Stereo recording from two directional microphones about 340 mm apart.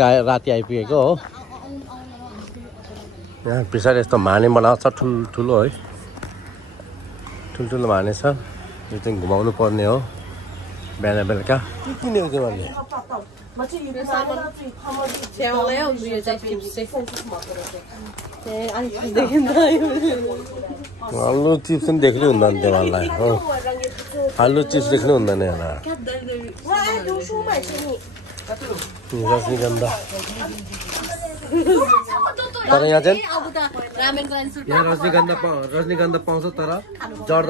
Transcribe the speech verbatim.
राति आइपुगेको हो यहाँ पछाडि यस्तो माने बनाएको छ ठुल्ठुलो है ठुल्ठुलो माने छ यो चाहिँ घुमाउनु पर्ने हो बिहान बेलुका के किन्यो तिमीहरूले आलु चिप्स पनि देख्नै हुँदैन तिमीहरूलाई हो आलु चिप्स देख्नै हुँदैन यहाँ रजनीगन्धा तर यहाँ चाहिँ यहाँ रजनीगन्धा रजनीगन्धा पाउँछ तर जर्दा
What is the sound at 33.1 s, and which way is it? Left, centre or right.
A woman's voice, left.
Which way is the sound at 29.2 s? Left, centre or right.
Centre.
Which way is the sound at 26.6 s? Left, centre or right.
Left.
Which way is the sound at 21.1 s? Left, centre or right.
Centre.